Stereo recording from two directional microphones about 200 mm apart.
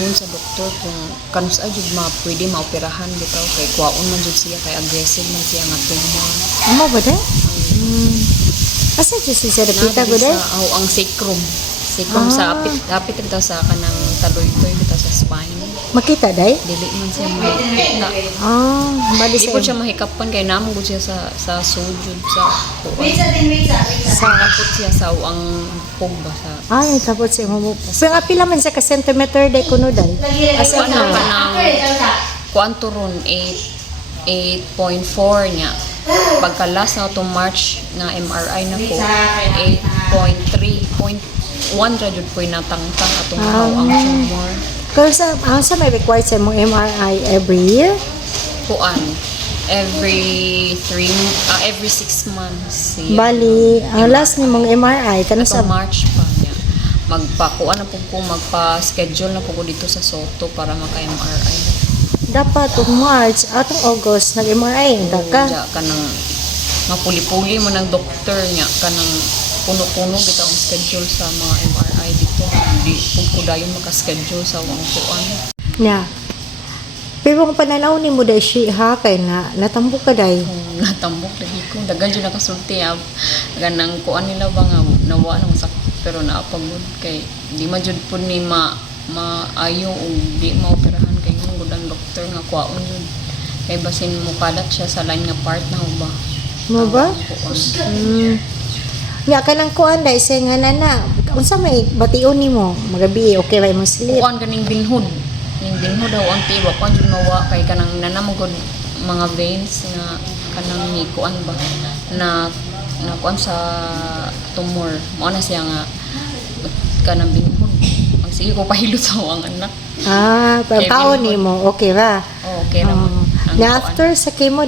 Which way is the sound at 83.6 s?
5° left (ahead or behind).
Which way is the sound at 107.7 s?
10° left (ahead or behind).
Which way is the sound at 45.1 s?
15° left (ahead or behind).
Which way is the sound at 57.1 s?
5° right (ahead or behind).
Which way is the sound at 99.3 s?
15° left (ahead or behind).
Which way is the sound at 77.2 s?
15° left (ahead or behind).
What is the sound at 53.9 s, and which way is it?
A woman's voice, 10° left (ahead or behind).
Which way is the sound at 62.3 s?
15° left (ahead or behind).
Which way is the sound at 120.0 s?
15° left (ahead or behind).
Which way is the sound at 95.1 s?
Centre (ahead or behind).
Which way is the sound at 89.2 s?
5° left (ahead or behind).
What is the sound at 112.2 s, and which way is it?
A woman's voice, 5° left (ahead or behind).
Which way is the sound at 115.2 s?
5° left (ahead or behind).